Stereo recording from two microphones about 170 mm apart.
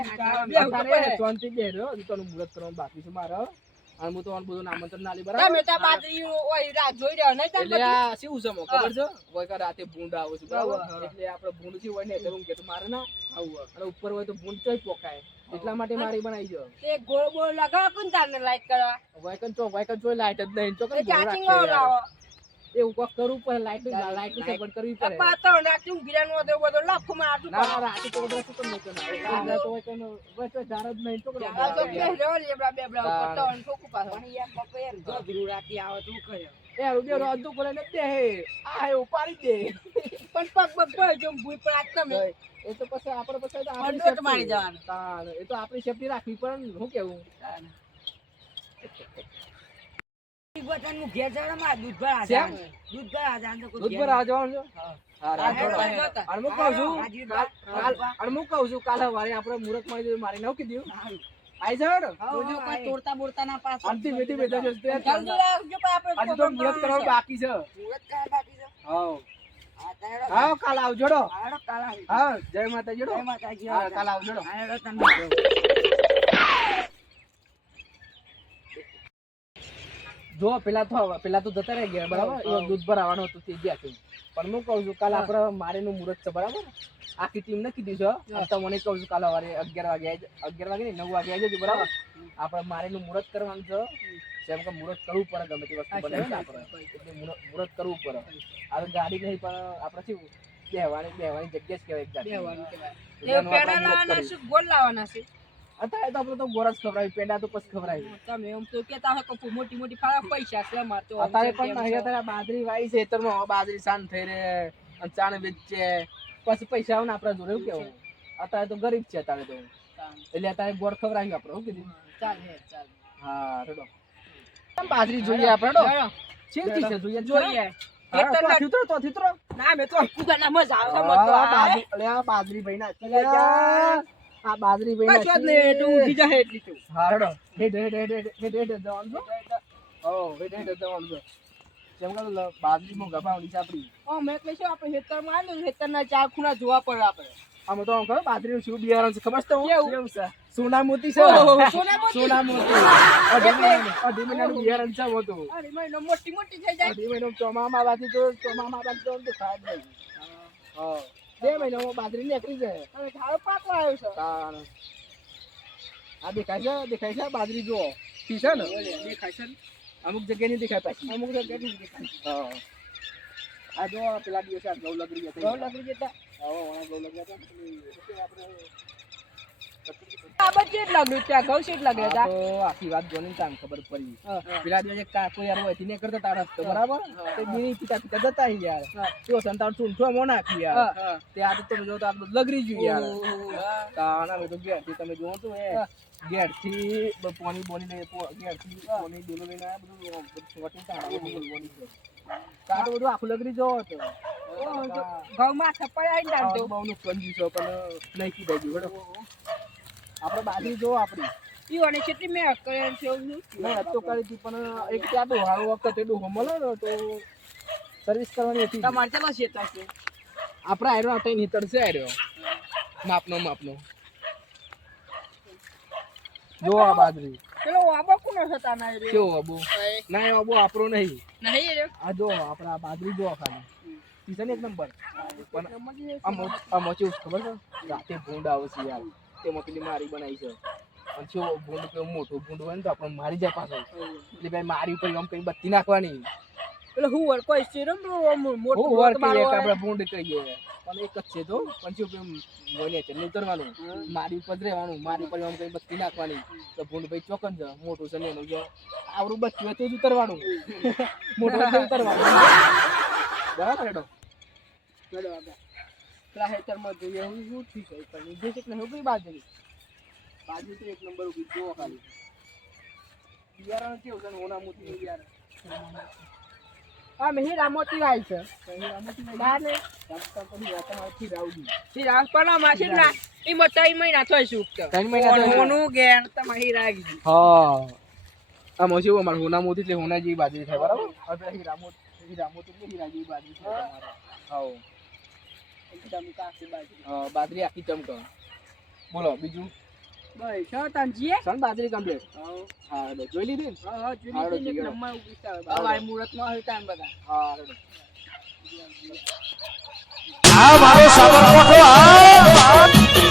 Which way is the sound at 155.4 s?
35° right (ahead or behind).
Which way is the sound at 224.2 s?
90° right.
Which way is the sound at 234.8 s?
70° right (ahead or behind).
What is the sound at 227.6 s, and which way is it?
Speech, 70° right (ahead or behind).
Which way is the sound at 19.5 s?
10° left (ahead or behind).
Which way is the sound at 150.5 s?
20° right (ahead or behind).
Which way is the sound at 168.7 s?
60° right (ahead or behind).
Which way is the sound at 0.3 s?
20° right (ahead or behind).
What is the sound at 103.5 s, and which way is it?
A man's voice, 45° right (ahead or behind).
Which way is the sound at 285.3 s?
70° right (ahead or behind).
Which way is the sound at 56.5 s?
25° right (ahead or behind).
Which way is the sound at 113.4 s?
20° right (ahead or behind).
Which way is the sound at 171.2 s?
45° right (ahead or behind).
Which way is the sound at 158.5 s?
20° right (ahead or behind).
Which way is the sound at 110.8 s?
50° right (ahead or behind).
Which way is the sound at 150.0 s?
5° right (ahead or behind).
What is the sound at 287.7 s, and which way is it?
Speech, 30° right (ahead or behind).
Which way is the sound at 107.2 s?
15° right (ahead or behind).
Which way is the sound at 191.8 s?
35° right (ahead or behind).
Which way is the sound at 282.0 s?
80° right.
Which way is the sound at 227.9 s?
80° right.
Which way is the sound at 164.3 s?
20° right (ahead or behind).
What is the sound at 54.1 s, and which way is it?
Speech, 5° right (ahead or behind).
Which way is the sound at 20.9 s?
50° right (ahead or behind).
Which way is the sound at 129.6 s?
35° right (ahead or behind).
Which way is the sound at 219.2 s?
40° right (ahead or behind).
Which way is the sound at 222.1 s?
25° right (ahead or behind).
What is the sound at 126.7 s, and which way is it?
Speech, 20° right (ahead or behind).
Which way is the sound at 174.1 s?
25° right (ahead or behind).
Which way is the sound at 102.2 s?
50° right (ahead or behind).